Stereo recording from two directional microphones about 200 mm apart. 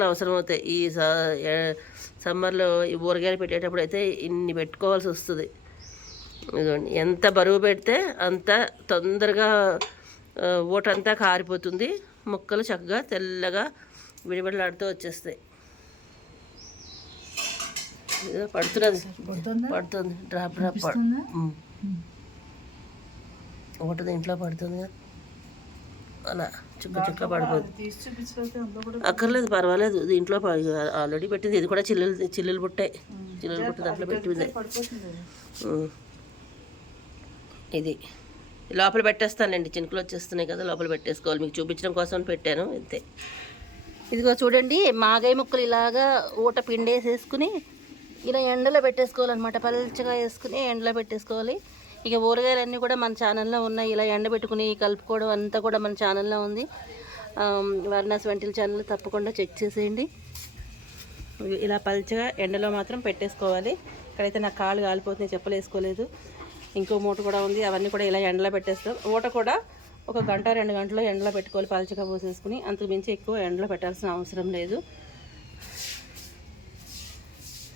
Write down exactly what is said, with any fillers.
అవసరం అవుతాయి. ఈ సమ్మర్లో ఈ ఊరగాయలు పెట్టేటప్పుడు అయితే ఇన్ని పెట్టుకోవాల్సి వస్తుంది. ఇదిగోండి, ఎంత బరువు పెడితే అంత తొందరగా ఊటంతా కారిపోతుంది, ముక్కలు చక్కగా తెల్లగా విడిబడిలాడుతూ వచ్చేస్తాయి. పడుతున్నది పడుతుంది డ్రాప్ డ్రాప్ ఒకటి దీంట్లో పడుతుంది కదా, అలా చుక్క చుక్క పడిపోతుంది. అక్కర్లేదు, పర్వాలేదు. దీంట్లో ఆల్రెడీ పెట్టింది. ఇది కూడా చిల్లులు చిల్లులు పుట్టాయి. చిల్లులు పుట్టి దాంట్లో పెట్టింది. ఇది లోపల పెట్టేస్తానండి, చినుకులు వచ్చేస్తున్నాయి కదా, లోపల పెట్టేసుకోవాలి. మీకు చూపించడం కోసం పెట్టాను అంతే. ఇదిగో చూడండి, మాగాయ ముక్కలు ఇలాగా ఊట పిండేసేసుకుని ఇలా ఎండలో పెట్టేసుకోవాలన్నమాట. పల్చగా వేసుకుని ఎండలో పెట్టేసుకోవాలి. ఇక ఊరగాయలన్నీ కూడా మన ఛానల్లో ఉన్నాయి. ఇలా ఎండబెట్టుకుని కలుపుకోవడం అంతా కూడా మన ఛానల్లో ఉంది. వారణాసి వంటల ఛానల్ తప్పకుండా చెక్ చేసేయండి. ఇలా పల్చగా ఎండలో మాత్రం పెట్టేసుకోవాలి. ఇక్కడైతే నా కాళ్ళు కాలిపోతున్నాయి, చెప్పలు వేసుకోలేదు. ఇంకో మూట కూడా ఉంది, అవన్నీ కూడా ఇలా ఎండలో పెట్టేస్తాం. ఊట కూడా ఒక గంట రెండు గంటలో ఎండలో పెట్టుకోవాలి, పల్చగా పోసేసుకుని. అంతకు మించి ఎక్కువ ఎండలో పెట్టాల్సిన అవసరం లేదు.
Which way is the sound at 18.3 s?
5° left (ahead or behind).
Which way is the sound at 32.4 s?
30° right (ahead or behind).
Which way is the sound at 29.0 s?
Centre (ahead or behind).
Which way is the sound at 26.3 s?
15° left (ahead or behind).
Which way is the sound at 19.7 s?
10° left (ahead or behind).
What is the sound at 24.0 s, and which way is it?
Speech, 15° left (ahead or behind).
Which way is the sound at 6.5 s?
10° left (ahead or behind).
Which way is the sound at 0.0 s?
10° left (ahead or behind).